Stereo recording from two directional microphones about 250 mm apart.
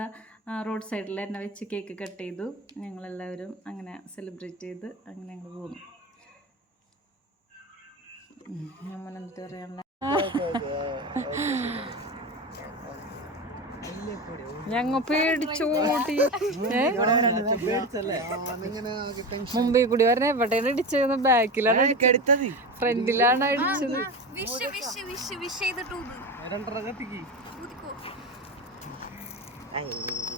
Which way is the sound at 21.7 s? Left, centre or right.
Right.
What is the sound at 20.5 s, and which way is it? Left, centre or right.
Speech, right.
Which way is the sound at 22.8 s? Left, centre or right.
Centre.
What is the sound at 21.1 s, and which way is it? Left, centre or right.
Speech, centre.